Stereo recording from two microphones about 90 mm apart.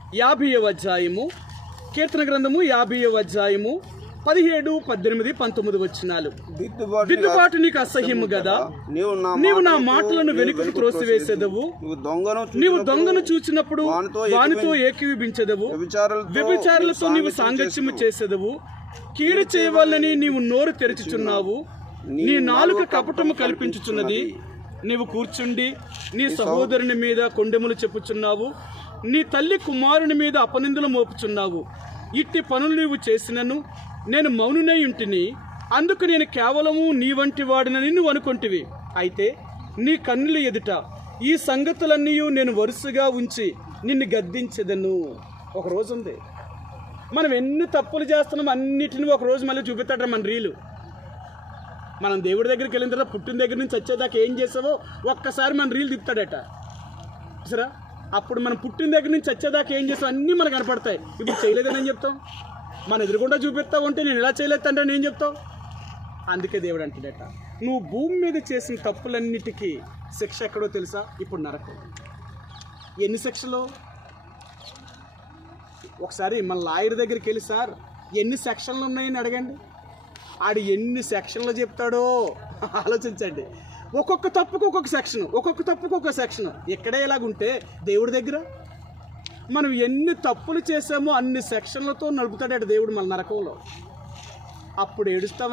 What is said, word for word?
యాభైవ అధ్యాయము, కీర్తన గ్రంథము యాభైవ అధ్యాయము పదిహేడు పద్దెనిమిది పంతొమ్మిది వచనాలు. దిద్దుబాటు నీకు అసహ్యము గదా, నీవు నా మాటలను వెనుకకు త్రోసివేసేదవు. నీవు దొంగను చూచినప్పుడు వానితో ఏకీభవించెదవు. వ్యభిచారులతో నీవు సాంగత్యము చేసేదవు. కీడు చేయవాలని నీవు నోరు తెరచుచున్నావు. నీ నాలుక కపటము కల్పించుచున్నది. నీవు కూర్చుండి నీ సహోదరుని మీద కొండెములు చెప్పుచున్నావు. నీ తల్లి కుమారుని మీద అపనిందలు మోపుచున్నావు. ఇట్టి పనులు నీవు చేసినను నేను మౌనునై ఉంటిని. అందుకు నేను కేవలము నీ వంటి వాడినని నువ్వు అనుకొంటివి. అయితే నీ కన్నుల ఎదుట ఈ సంగతులన్నీ నేను వరుసగా ఉంచి నిన్ను గద్దించెదను. ఒక రోజు ఉంది, మనం ఎన్ని తప్పులు చేస్తున్నాం అన్నిటిని ఒక రోజు మళ్ళీ చూపిస్తాడు మన రీలు. మనం దేవుడి దగ్గరికి వెళ్ళిన తర్వాత పుట్టిన దగ్గర నుంచి వచ్చేదాకా ఏం చేసావో ఒక్కసారి మన రీలు తిప్పుతాడట. సరే, అప్పుడు మనం పుట్టిన దగ్గర నుంచి వచ్చేదాకా ఏం చేస్తాం అన్నీ మనకు కనపడతాయి. ఇప్పుడు చేయలేదని ఏం చెప్తాం? మన ఎదురుకుండా చూపిస్తావు అంటే నేను ఇలా చేయలేదంటే నేను చెప్తావు. అందుకే దేవుడు అంటుడట, నువ్వు భూమి మీద చేసిన తప్పులన్నిటికీ శిక్ష ఎక్కడో తెలుసా? ఇప్పుడు నరకం. ఎన్ని శిక్షలు? ఒకసారి మన లాయర్ దగ్గరికి వెళ్ళి, సార్ ఎన్ని సెక్షన్లు ఉన్నాయని అడగండి. ఆడు ఎన్ని సెక్షన్లు చెప్తాడో ఆలోచించండి. ఒక్కొక్క తప్పుకు ఒక్కొక్క సెక్షన్, ఒక్కొక్క తప్పుకు ఒక్కొక్క సెక్షన్. ఎక్కడే ఇలాగుంటే దేవుడి దగ్గర మనం ఎన్ని తప్పులు చేసామో అన్ని సెక్షన్లతో నడుపుతాడట దేవుడు మన నరకంలో. అప్పుడు ఏడుస్తాం.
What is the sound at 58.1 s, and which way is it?
A man's voice, 55° right (ahead or behind).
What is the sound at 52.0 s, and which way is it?
A man's voice, 85° right.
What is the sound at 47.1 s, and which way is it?
Speech, 40° right (ahead or behind).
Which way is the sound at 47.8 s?
40° right (ahead or behind).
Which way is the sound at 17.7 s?
60° right (ahead or behind).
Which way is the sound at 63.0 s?
50° right (ahead or behind).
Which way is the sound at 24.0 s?
90° right.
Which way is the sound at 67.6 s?
35° right (ahead or behind).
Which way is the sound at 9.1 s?
55° right (ahead or behind).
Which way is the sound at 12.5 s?
55° right (ahead or behind).